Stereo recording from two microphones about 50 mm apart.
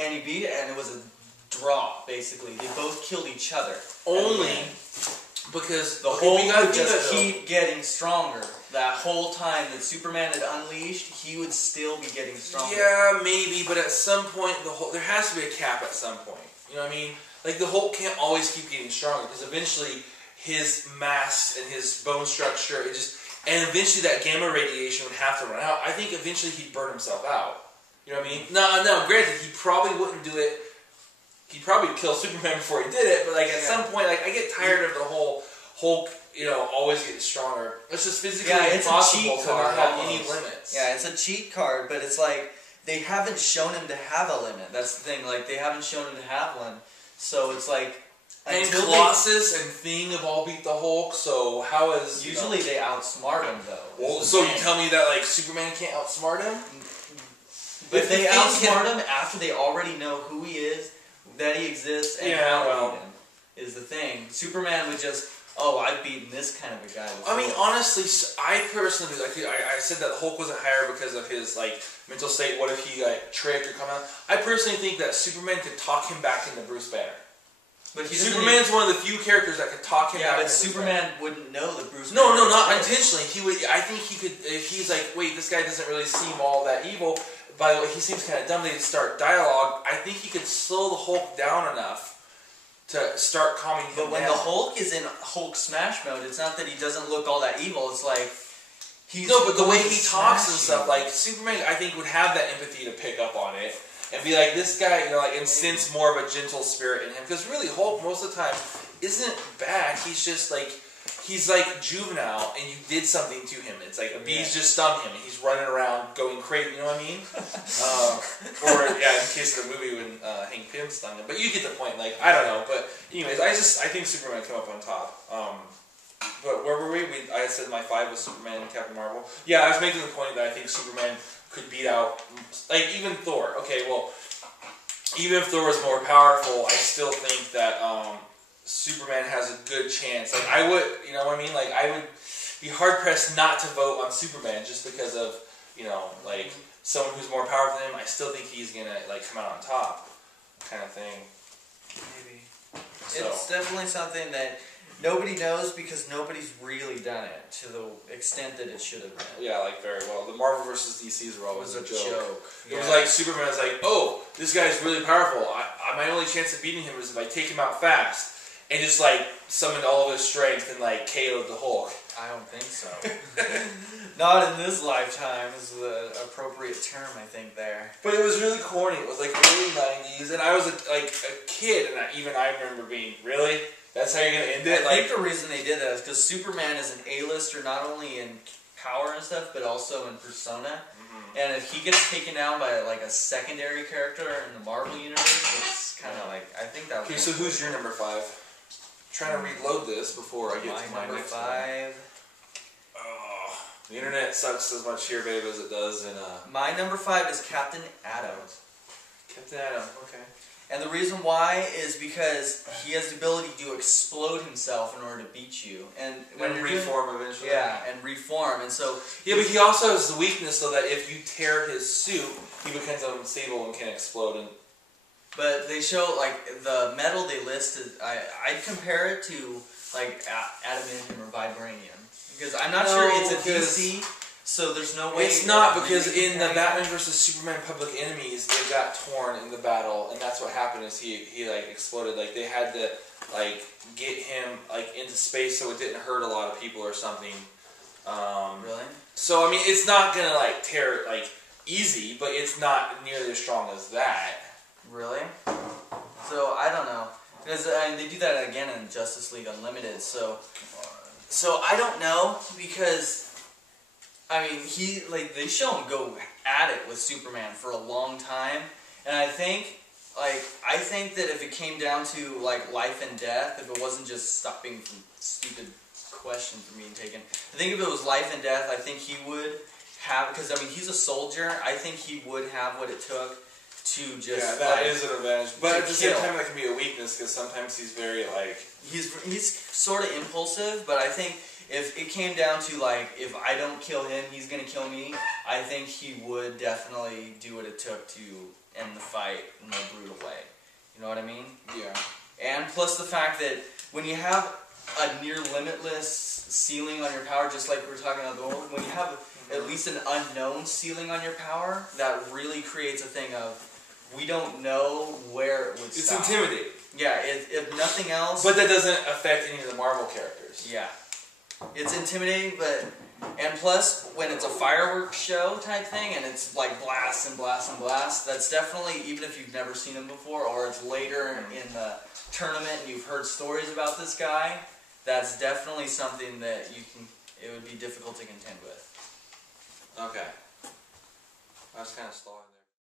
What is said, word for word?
Annie beat it, and it was a draw, basically. They both killed each other. Only because the okay, whole would just keep getting stronger. That whole time that Superman had unleashed, he would still be getting stronger. Yeah, maybe, but at some point, the whole there has to be a cap at some point. You know what I mean? Like, the Hulk can't always keep getting stronger, because eventually his mass and his bone structure, it just... And eventually that gamma radiation would have to run out. I think eventually he'd burn himself out. You know what I mean? No, no, granted, he probably wouldn't do it. He'd probably kill Superman before he did it, but like at yeah. some point, like I get tired of the whole Hulk, you know, always getting stronger. It's just physically yeah, it's impossible to not have any limits. Yeah, it's a cheat card, but it's like they haven't shown him to have a limit. That's the thing. Like they haven't shown him to have one. So it's like and Colossus they, and Thing have all beat the Hulk. So how is usually you know, they outsmart him though? Well, so you tell me that like Superman can't outsmart him? But if they outsmart him after they already know who he is, that he exists, and yeah, how well. to beat him is the thing. Superman would just, oh, I've beaten this kind of a guy before. I mean, honestly, I personally, like, I, I said that Hulk wasn't higher because of his like mental state. What if he like tricked or come out? I personally think that Superman could talk him back into Bruce Banner. But he Superman's even, one of the few characters that could talk him. Yeah, back but Superman wouldn't know that Bruce. No, Banner no, not intentionally. He would. I think he could. If he's like, wait, this guy doesn't really seem all that evil. By the way, he seems kind of dumb. They start dialogue. I think he could slow the Hulk down enough to start calming him down. But when the Hulk is in Hulk smash mode, it's not that he doesn't look all that evil. It's like he's no, but the way he talks and stuff, like Superman, I think would have that empathy to pick up on it and be like, this guy, you know, like, and sense more of a gentle spirit in him. Because really, Hulk most of the time isn't bad. He's just like. He's like juvenile, and you did something to him. It's like a bee's yeah. just stung him, and he's running around going crazy. You know what I mean? uh, or yeah, in case of the movie when uh, Hank Pym stung him. But you get the point. Like I don't know. But anyways, I just I think Superman come up on top. Um, but where were we? we? I said my five was Superman and Captain Marvel. Yeah, I was making the point that I think Superman could beat out like even Thor. Okay, well, even if Thor was more powerful, I still think that. Um, Superman has a good chance. Like I would, you know what I mean? Like I would be hard pressed not to vote on Superman just because of, you know, like someone who's more powerful than him. I still think he's gonna like come out on top, kind of thing. Maybe so. It's definitely something that nobody knows because nobody's really done it to the extent that it should have been. Yeah, like very well. The Marvel versus D Cs were always a, a joke. joke. It yeah. was like Superman was like, oh, this guy's really powerful. I, I, my only chance of beating him is if I take him out fast. And just like summoned all of his strength and like K O'd the Hulk. I don't think so. Not in this lifetime is the appropriate term. thing there. But it was really corny. It was like early nineties, and I was a, like a kid, and I, even I remember being, really? That's how you're going to end it? I like, think the reason they did that is because Superman is an A-lister not only in power and stuff, but also in persona. Mm-hmm. And if he gets taken down by like a secondary character in the Marvel universe, it's kind of like, I think that was... Okay, so who's your number five? I'm trying to reload this before I get my to my number five. Oh, the internet sucks as much here, babe, as it does in... Uh... My number five is Captain Atom. Captain Atom, okay. And the reason why is because he has the ability to explode himself in order to beat you, and when and reform doing, eventually. Yeah, and reform, and so yeah. But he also has the weakness, though, that if you tear his suit, he becomes unstable and can explode. And but they show like the metal they list is I I'd compare it to like adamantium or vibranium because I'm not no, sure it's a D C. So there's no way... It's not, because in the Batman versus Superman Public Enemies, they got torn in the battle, and that's what happened is he, he like, exploded. Like, they had to, like, get him, like, into space so it didn't hurt a lot of people or something. Um, really? So, I mean, it's not gonna, like, tear, like, easy, but it's not nearly as strong as that. Really? So, I don't know. Because, I mean, they do that again in Justice League Unlimited, so... So, I don't know, because... I mean, he, like, they show him go at it with Superman for a long time, and I think, like, I think that if it came down to, like, life and death, if it wasn't just stopping from stupid questions from being taken, I think if it was life and death, I think he would have, because, I mean, he's a soldier, I think he would have what it took to just, yeah, that like, is an advantage, but at the same time, that can be a weakness, because sometimes he's very, like... He's, he's sort of impulsive, but I think... If it came down to, like, if I don't kill him, he's going to kill me, I think he would definitely do what it took to end the fight in a brutal way. You know what I mean? Yeah. And plus the fact that when you have a near limitless ceiling on your power, just like we were talking about the world, when you have mm-hmm. at least an unknown ceiling on your power, that really creates a thing of, we don't know where it would it's stop. It's intimidating. Yeah, if, if nothing else... But that doesn't affect any of the Marvel characters. Yeah. It's intimidating, but... And plus, when it's a fireworks show type thing, and it's like blast and blast and blast, that's definitely, even if you've never seen him before, or it's later in the tournament and you've heard stories about this guy, that's definitely something that you can, it would be difficult to contend with. Okay. I was kind of stalling there.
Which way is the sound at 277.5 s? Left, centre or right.
Centre.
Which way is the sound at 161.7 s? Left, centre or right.
Centre.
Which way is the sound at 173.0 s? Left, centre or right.
Centre.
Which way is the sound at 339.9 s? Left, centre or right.
Centre.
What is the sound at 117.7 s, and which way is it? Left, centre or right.
Speech, centre.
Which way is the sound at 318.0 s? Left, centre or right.
Centre.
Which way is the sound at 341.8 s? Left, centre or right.
Centre.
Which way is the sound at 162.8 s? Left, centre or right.
Centre.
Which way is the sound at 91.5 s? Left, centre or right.
Centre.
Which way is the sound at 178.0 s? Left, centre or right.
Centre.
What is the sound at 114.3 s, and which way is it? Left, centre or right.
Speech, centre.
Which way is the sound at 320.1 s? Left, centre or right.
Centre.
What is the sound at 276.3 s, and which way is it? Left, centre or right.
Speech, centre.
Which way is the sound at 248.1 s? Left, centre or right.
Centre.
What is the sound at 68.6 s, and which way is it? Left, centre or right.
A man's voice, centre.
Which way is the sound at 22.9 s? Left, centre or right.
Centre.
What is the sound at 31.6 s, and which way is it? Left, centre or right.
A man's voice, centre.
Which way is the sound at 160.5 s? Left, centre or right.
Centre.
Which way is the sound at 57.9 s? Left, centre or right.
Centre.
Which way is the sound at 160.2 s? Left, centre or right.
Centre.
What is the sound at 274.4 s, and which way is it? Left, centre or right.
Speech, centre.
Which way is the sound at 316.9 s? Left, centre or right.
Centre.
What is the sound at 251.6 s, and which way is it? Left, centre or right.
Speech, centre.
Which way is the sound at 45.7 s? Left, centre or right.
Centre.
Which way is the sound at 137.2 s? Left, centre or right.
Centre.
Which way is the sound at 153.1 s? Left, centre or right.
Centre.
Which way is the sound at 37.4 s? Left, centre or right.
Centre.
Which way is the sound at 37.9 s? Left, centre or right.
Centre.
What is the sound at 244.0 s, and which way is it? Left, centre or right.
Speech, centre.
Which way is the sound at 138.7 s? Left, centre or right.
Centre.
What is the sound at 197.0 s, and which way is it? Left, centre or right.
Speech, centre.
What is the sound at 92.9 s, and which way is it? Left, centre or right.
Speech, centre.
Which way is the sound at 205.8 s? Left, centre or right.
Centre.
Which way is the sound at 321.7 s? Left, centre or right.
Centre.